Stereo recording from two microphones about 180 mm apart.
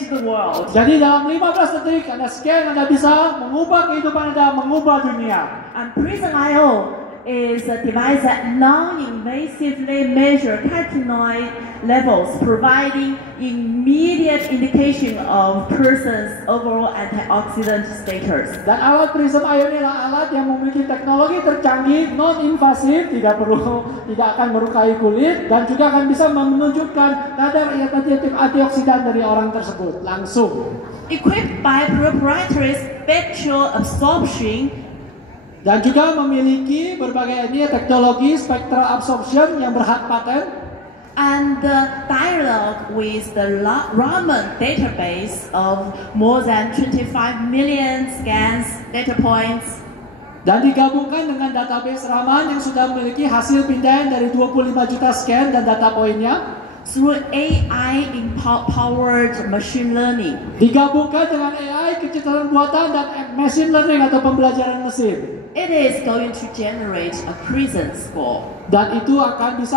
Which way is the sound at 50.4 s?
50° left (ahead or behind).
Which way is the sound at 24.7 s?
45° left (ahead or behind).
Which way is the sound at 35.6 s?
45° left (ahead or behind).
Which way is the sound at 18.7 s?
45° left (ahead or behind).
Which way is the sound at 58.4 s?
45° left (ahead or behind).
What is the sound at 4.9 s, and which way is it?
Speech, 45° left (ahead or behind).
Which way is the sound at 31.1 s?
45° left (ahead or behind).